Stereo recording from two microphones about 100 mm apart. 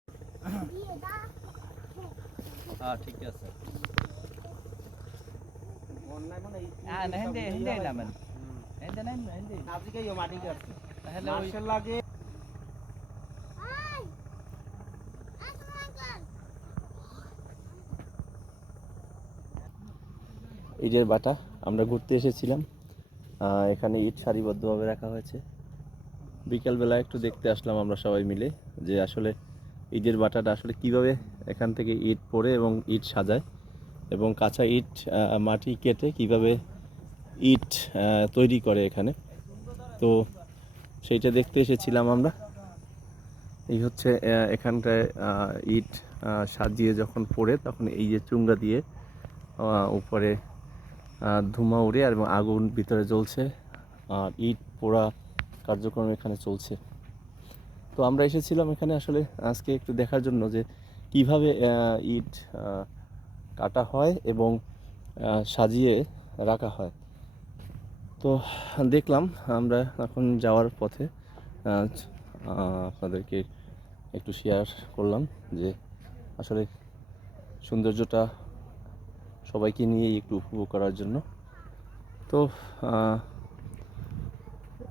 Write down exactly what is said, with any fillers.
হ্যাঁ ঠিক আছে বন্যাই মানে হ্যাঁ হিন্দে হিন্দে নামেন হিন্দে নাম হিন্দে আজকে এই মাটি আছে তাহলে মার্শাল লাগে ইটের বাটা আমরা ঘুরতে এসেছিলাম এখানে ইট সারিবদ্ধভাবে রাখা হয়েছে বিকালবেলা একটু দেখতে আসলাম আমরা সবাই মিলে যে আসলে ইটের বাটাটা আসলে কিভাবে এখান থেকে ইট পড়ে এবং ইট সাজায় এবং কাঁচা ইট মাটি কেটে কিভাবে ইট তৈরি করে এখানে তো সেইটা দেখতে এসেছিলাম আমরা এই হচ্ছে এখানটায় ইট সাজিয়ে যখন পড়ে তখন এই যে চুঙ্গা দিয়ে উপরে ধুমা উড়ে আর আগুন ভিতরে জ্বলছে আর ইট পোড়া কার্যক্রম এখানে চলছে তো আমরা এসেছিলাম এখানে আসলে আজকে একটু দেখার জন্য যে কিভাবে ইট কাটা হয় এবং সাজিয়ে রাখা হয় তো দেখলাম আমরা এখন যাওয়ার পথে আপনাদেরকে একটু শেয়ার করলাম যে আসলে সৌন্দর্যটা সবাইকে নিয়ে একটু উপভোগ করার জন্য তো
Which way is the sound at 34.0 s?
90° left.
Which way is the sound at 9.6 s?
15° left (ahead or behind).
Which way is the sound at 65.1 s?
65° left (ahead or behind).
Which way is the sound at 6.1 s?
35° left (ahead or behind).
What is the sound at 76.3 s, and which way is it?
Speech, 35° left (ahead or behind).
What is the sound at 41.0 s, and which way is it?
Speech, 80° left.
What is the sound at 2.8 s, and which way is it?
Speech, 10° right (ahead or behind).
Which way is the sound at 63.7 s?
40° left (ahead or behind).